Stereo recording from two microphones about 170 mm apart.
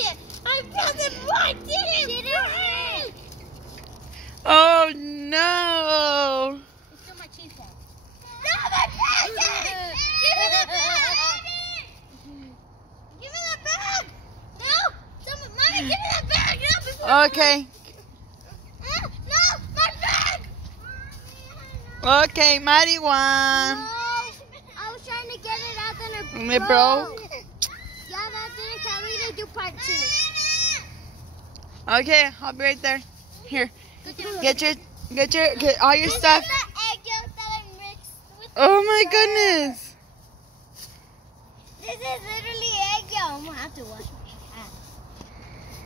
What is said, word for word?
I found the blood. Did it break? Oh no! It's still my cheese ball. No, my present! Give me the bag! Give me that bag! No! Someone, Mommy, give me that bag! No, before okay. Uh, no, my bag! Okay, Maddie won. No, I was trying to get it out, then it broke. And it broke? Yeah, that didn't count. We didn't do part two. Okay, I'll be right there. Here, get your, get your, get all your this stuff. Is the egg yolk that I mixed with oh my butter. Goodness! This is literally egg yolk. I'm gonna have to wash my hands.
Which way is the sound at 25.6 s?
20° left (ahead or behind).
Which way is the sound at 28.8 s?
25° left (ahead or behind).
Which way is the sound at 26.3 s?
5° right (ahead or behind).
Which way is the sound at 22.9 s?
5° right (ahead or behind).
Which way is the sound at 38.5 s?
5° right (ahead or behind).